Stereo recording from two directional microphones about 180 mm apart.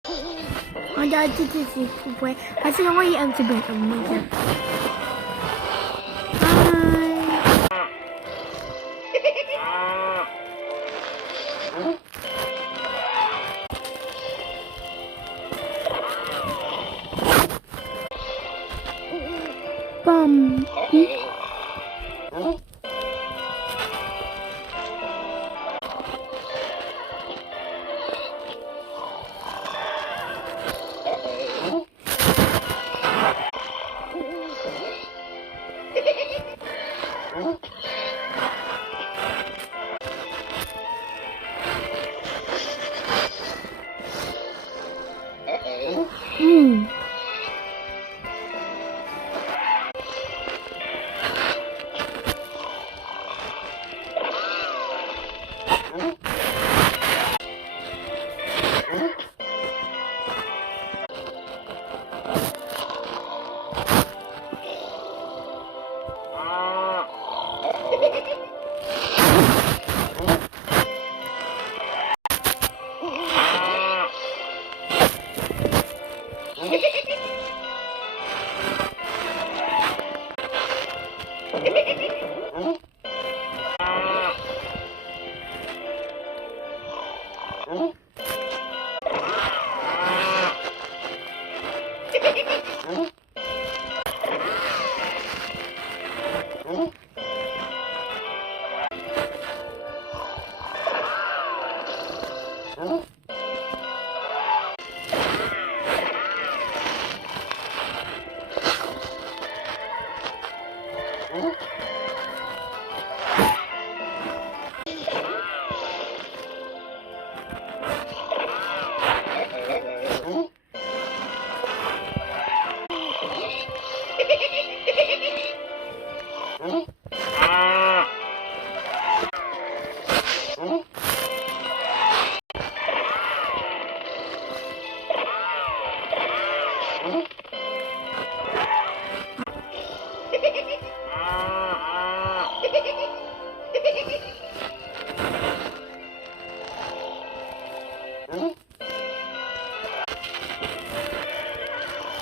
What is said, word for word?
On a dit que c'est ouais. Parce que moi il est un petit peu comme moi. Bam. Mm.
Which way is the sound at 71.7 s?
45° left (ahead or behind).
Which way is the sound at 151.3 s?
35° left (ahead or behind).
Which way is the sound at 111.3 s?
25° left (ahead or behind).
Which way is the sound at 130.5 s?
45° left (ahead or behind).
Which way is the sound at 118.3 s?
40° left (ahead or behind).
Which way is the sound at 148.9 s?
30° left (ahead or behind).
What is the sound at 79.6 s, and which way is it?
Music, 40° left (ahead or behind).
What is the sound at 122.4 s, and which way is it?
Music, 50° left (ahead or behind).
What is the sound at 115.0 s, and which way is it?
Music, 35° left (ahead or behind).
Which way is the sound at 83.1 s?
40° left (ahead or behind).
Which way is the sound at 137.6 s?
35° left (ahead or behind).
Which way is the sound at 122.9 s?
35° left (ahead or behind).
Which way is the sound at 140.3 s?
40° left (ahead or behind).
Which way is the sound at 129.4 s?
50° left (ahead or behind).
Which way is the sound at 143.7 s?
50° left (ahead or behind).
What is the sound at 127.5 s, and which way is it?
Livestock, 50° left (ahead or behind).